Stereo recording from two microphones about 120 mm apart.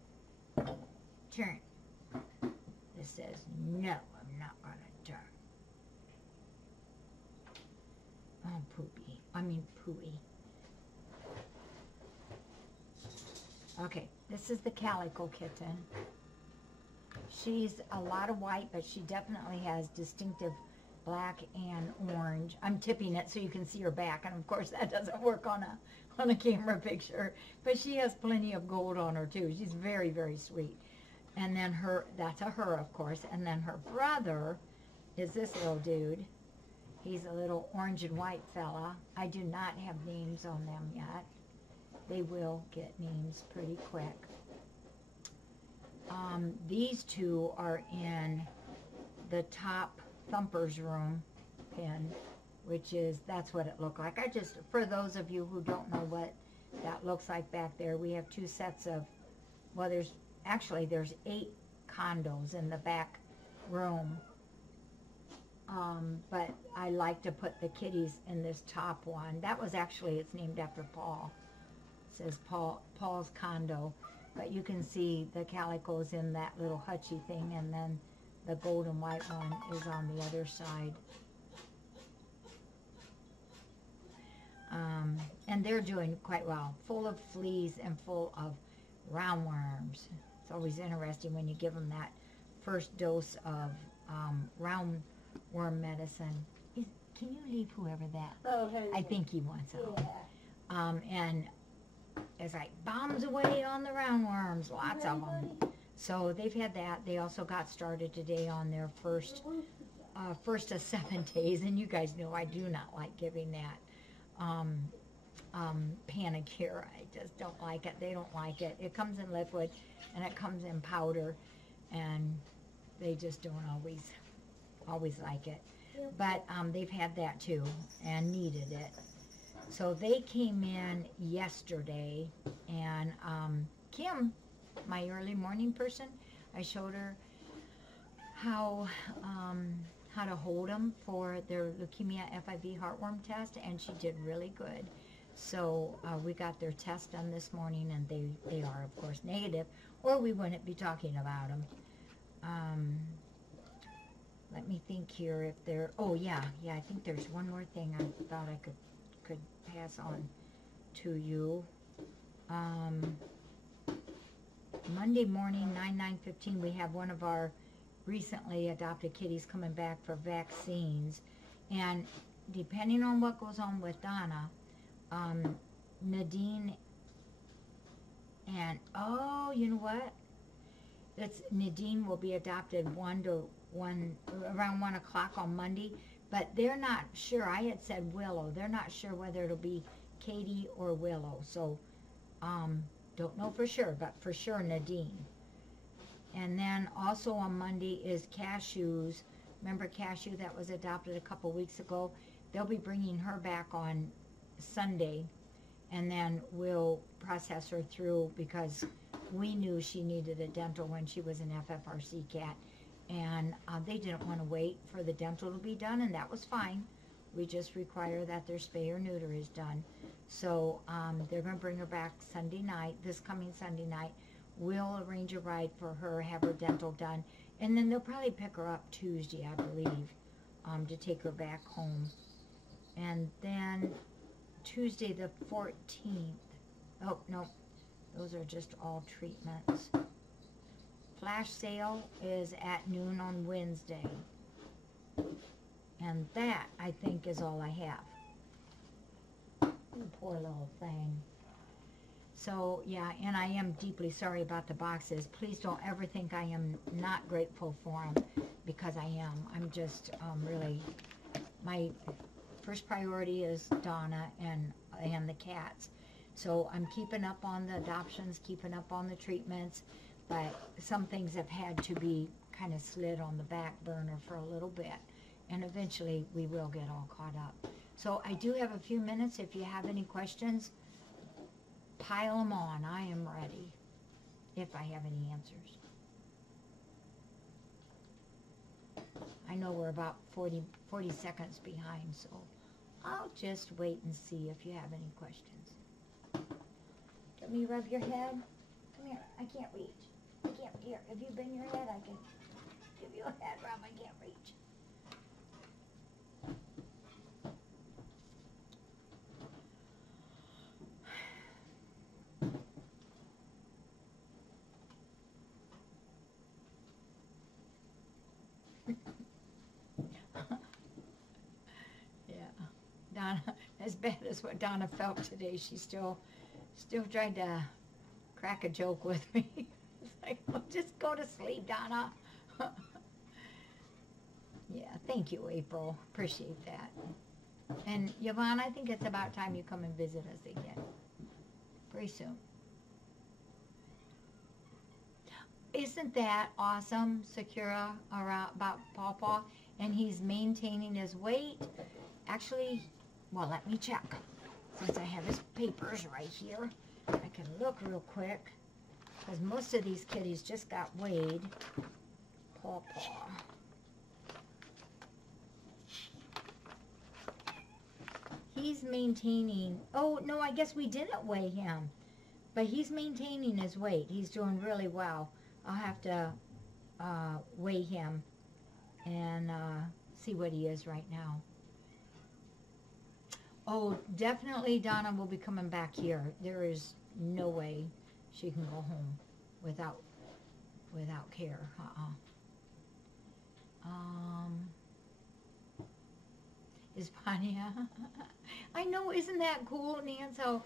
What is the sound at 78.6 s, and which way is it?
Speech, centre (ahead or behind).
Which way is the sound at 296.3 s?
35° left (ahead or behind).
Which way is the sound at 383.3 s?
Centre (ahead or behind).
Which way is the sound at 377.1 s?
Centre (ahead or behind).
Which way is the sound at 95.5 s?
5° left (ahead or behind).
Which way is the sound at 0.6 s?
Centre (ahead or behind).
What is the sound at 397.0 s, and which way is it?
Speech, 5° left (ahead or behind).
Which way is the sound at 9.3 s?
5° left (ahead or behind).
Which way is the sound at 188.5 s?
5° left (ahead or behind).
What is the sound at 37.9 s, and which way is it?
A woman's voice, 15° left (ahead or behind).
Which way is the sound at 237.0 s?
5° left (ahead or behind).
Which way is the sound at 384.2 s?
5° left (ahead or behind).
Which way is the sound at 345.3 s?
5° left (ahead or behind).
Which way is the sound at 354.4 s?
10° right (ahead or behind).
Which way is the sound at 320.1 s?
5° left (ahead or behind).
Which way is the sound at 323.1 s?
5° left (ahead or behind).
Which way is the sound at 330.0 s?
Centre (ahead or behind).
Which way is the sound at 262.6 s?
5° left (ahead or behind).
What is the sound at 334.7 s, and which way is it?
A woman's voice, 5° left (ahead or behind).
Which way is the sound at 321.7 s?
5° left (ahead or behind).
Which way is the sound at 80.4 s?
10° left (ahead or behind).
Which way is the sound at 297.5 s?
Centre (ahead or behind).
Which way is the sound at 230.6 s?
5° left (ahead or behind).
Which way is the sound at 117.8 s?
5° left (ahead or behind).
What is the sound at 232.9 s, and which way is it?
A woman's voice, 5° left (ahead or behind).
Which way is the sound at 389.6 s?
Centre (ahead or behind).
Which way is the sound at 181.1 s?
5° left (ahead or behind).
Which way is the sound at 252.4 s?
5° left (ahead or behind).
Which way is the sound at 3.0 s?
10° left (ahead or behind).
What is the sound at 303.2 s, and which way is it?
Speech, centre (ahead or behind).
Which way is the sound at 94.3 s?
5° left (ahead or behind).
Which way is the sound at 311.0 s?
10° left (ahead or behind).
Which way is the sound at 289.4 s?
5° left (ahead or behind).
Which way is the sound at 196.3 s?
5° left (ahead or behind).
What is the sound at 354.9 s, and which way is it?
A woman's voice, 5° left (ahead or behind).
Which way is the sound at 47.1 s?
Centre (ahead or behind).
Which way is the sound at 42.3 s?
10° left (ahead or behind).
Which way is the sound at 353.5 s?
5° left (ahead or behind).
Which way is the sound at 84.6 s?
5° left (ahead or behind).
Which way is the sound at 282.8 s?
5° left (ahead or behind).